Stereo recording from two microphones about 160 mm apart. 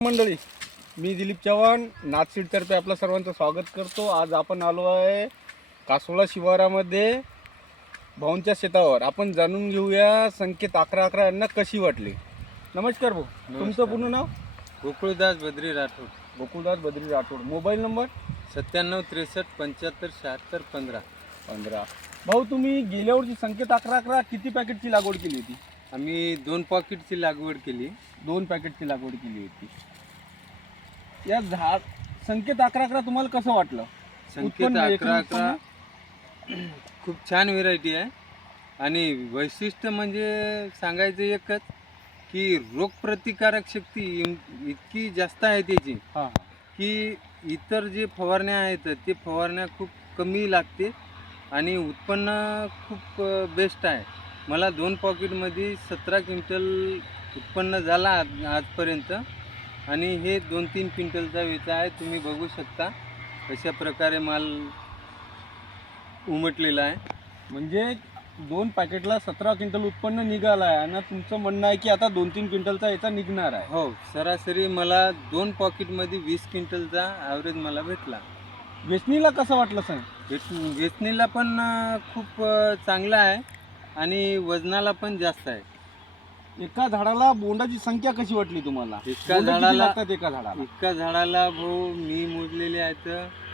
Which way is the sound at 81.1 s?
15° right (ahead or behind).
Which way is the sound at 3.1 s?
40° right (ahead or behind).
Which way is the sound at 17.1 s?
40° right (ahead or behind).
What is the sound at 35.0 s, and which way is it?
Speech, 20° right (ahead or behind).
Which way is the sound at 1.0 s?
55° right (ahead or behind).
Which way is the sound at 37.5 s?
35° right (ahead or behind).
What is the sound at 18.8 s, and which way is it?
Speech, 30° right (ahead or behind).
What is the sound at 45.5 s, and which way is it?
Speech, 35° right (ahead or behind).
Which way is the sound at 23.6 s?
30° right (ahead or behind).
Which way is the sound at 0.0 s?
20° right (ahead or behind).